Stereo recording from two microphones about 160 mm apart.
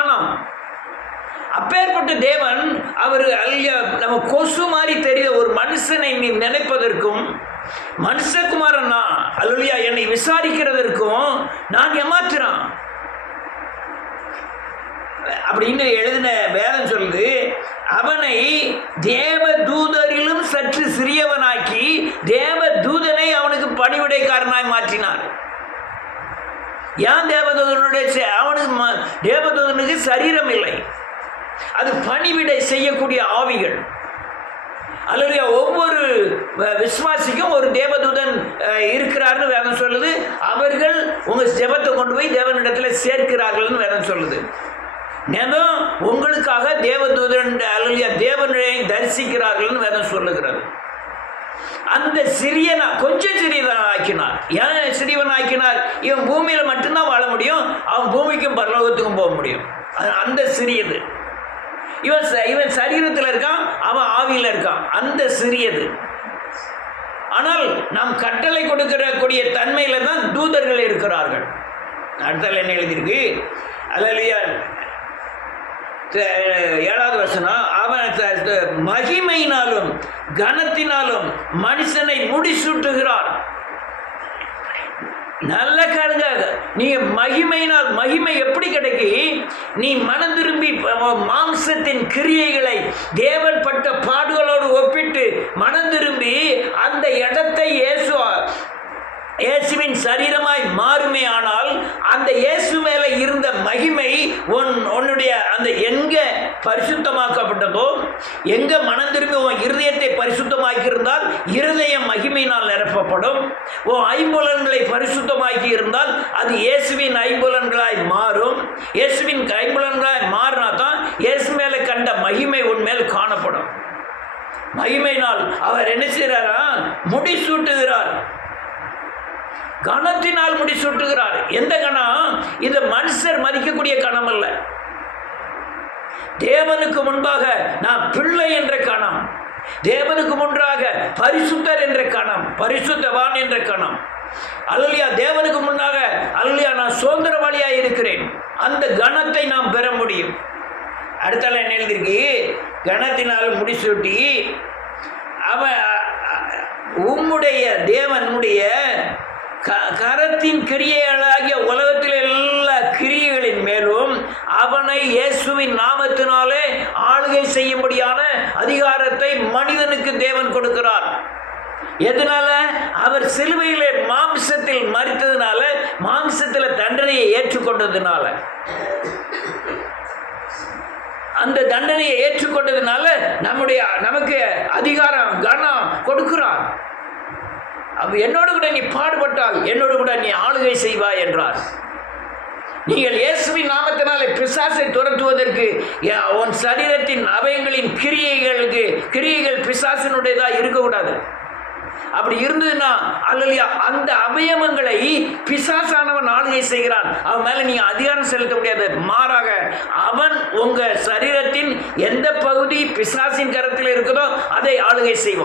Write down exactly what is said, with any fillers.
அப்பேற்பட்ட தேவன் அவர் அல்ல நம்ம கொசு மாதிரி தெரிய ஒரு மனுஷனை நீ நினைப்பதற்கும் மனுஷகுமாரன் நான் அல்லா என்னை விசாரிக்கிறதற்கும் நான் ஏமாற்றுறான் அப்படின்னு எழுதின வேதம் சொல்லுது. அவனை தேவ தூதரிலும் சற்று சிறியவனாக்கி தேவ தூதனை அவனுக்கு பணிவிடைக்காரனாய் மாற்றினார். ஏன் தேவதூதனுடைய அவனுக்கு தேவதூதனுக்கு சரீரம் இல்லை, அது பணிவிடை செய்யக்கூடிய ஆவிகள். அல்லது ஒவ்வொரு விசுவாசிக்கும் ஒரு தேவதூதன் இருக்கிறார்னு வேதம் சொல்லுது. அவர்கள் உங்கள் ஜெபத்தை கொண்டு போய் தேவனிடத்தில் சேர்க்கிறார்கள்னு வேதம் சொல்லுது. நேரம் உங்களுக்காக தேவதூதன் அல்லது தேவனை தரிசிக்கிறார்கள்னு வேதம் சொல்லுகிறது. அந்த சிறியனா கொஞ்சம் சிறியவன் ஆக்கினார். ஏன் சிறியவன் ஆக்கினார்? இவன் பூமியில் மட்டும்தான் வாழ முடியும், அவன் பூமிக்கும் பரலோகத்துக்கும் போக முடியும். அந்த சிறியது. இவன் இவன் சரீரத்தில் இருக்கான், அவன் ஆவியில் இருக்கான். அந்த சிறியது. ஆனால் நாம் கட்டளை கொடுக்கக்கூடிய தன்மையில் தான் தூதர்கள் இருக்கிறார்கள். அடுத்தல என்ன எழுதியிருக்கு? அல்லையா ஏழாவது வசனம், அவன் மகிமையினாலும் கனத்தினாலும் மனுஷனை முடிசூட்டுகிறார். நல்ல காலங்க. நீங்க மகிமையினால் மகிமை எப்படி கிடைக்கும்? நீ மனம் திரும்பி மாம்சத்தின் கிரியைகளை தேவன் பட்ட பாடுகளோடு ஒப்பிட்டு மனம் திரும்பி அந்த இடத்தை இயேசு இயேசுவின் சரீரமாய் மாறுமே. ஆனால் அந்த இயேசு மேலே இருந்த மகிமை உன் உன்னுடைய அந்த எங்க பரிசுத்தமாக்கப்பட்டதோ, எங்க மனம் திரும்பி உன் இருதயத்தை பரிசுத்தமாக்கி இருந்தால் இருதயம் மகிமையினால் நிரப்பப்படும். உன் ஐம்புலன்களை பரிசுத்தமாக்கி இருந்தால் அது இயேசுவின் ஐம்புலன்களாய் மாறும். இயேசுவின் ஐம்புலன்களாய் மாறினா தான் இயேசு மேலே கண்ட மகிமை உன் மேல் காணப்படும். மகிமையினால் அவர் என்ன செய்கிறாரா? முடிசூட்டுகிறார். கனத்தினால் முடிசூட்டுகிறார். எந்த கணம்? இது மனுஷர் மதிக்கக்கூடிய கணம் அல்ல. தேவனுக்கு முன்பாக நான் பிள்ளை என்ற கணம், தேவனுக்கு முன்பாக பரிசுத்தர் என்ற கணம், பரிசுத்தவான் என்ற கணம். அல்லையா தேவனுக்கு முன்னாக அல்லையா நான் சுதந்திரவாளியாக இருக்கிறேன். அந்த கணத்தை நாம் பெற முடியும். அடுத்தால என்ன எழுதிருக்கு? கணத்தினால் முடிசூட்டி அவன் உம்முடைய தேவனுடைய க கரத்தின் கிரியைகளாகிய உலகத்தில் எல்லா கிரியைகளின் மேலும் அவனை இயேசுவின் நாமத்தினாலே ஆளுகை செய்யும்படியான அதிகாரத்தை மனிதனுக்கு தேவன் கொடுக்கிறார். எதனால? அவர் சிலுவையிலே மாம்சத்தில் மரித்ததுனால, மாம்சத்தில் தண்டனையை ஏற்றுக்கொண்டதுனால, அந்த தண்டனையை ஏற்றுக்கொண்டதுனால நம்முடைய நமக்கு அதிகாரம் கனம் கொடுக்கிறார். அவ என்னோடு கூட நீ பாடுபட்டால் என்னோடு கூட நீ ஆளுகை செய்வாய் என்றார். நீங்கள் இயேசுவின் நாமத்தினாலே பிசாசை துரத்துவதற்கு உன் சரீரத்தின் அவயங்களின் கிரியைகளுக்கு கிரியைகள் பிசாசினுடையதாக இருக்கக்கூடாது. அப்படி இருந்ததுன்னா அல்லையா அந்த அவயவங்களை பிசாசானவன் ஆளுகை செய்கிறான். அவன் மேலே நீங்க அதிகாரம் செலுத்த முடியாது. மாறாக அவன் உங்க சரீரத்தின் எந்த பகுதி பிசாசின் கரத்தில் இருக்குதோ அதை ஆளுகை செய்வான்.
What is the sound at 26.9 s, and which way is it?
A man's voice, 50° right (ahead or behind).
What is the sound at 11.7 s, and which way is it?
A man's voice, 55° right (ahead or behind).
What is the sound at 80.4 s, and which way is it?
A man's voice, 40° right (ahead or behind).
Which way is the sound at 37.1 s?
60° right (ahead or behind).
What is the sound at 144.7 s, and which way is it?
A man's voice, 50° right (ahead or behind).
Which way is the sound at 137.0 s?
50° right (ahead or behind).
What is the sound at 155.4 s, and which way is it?
A man's voice, 35° right (ahead or behind).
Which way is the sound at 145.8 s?
55° right (ahead or behind).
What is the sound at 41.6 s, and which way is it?
A man's voice, 60° right (ahead or behind).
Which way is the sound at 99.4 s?
50° right (ahead or behind).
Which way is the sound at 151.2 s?
35° right (ahead or behind).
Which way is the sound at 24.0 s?
55° right (ahead or behind).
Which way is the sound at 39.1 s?
55° right (ahead or behind).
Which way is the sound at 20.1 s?
30° right (ahead or behind).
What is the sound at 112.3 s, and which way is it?
A man's voice, 50° right (ahead or behind).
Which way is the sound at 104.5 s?
30° right (ahead or behind).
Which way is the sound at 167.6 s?
60° right (ahead or behind).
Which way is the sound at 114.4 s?
55° right (ahead or behind).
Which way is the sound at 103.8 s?
50° right (ahead or behind).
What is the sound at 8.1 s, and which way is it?
A man's voice, 35° right (ahead or behind).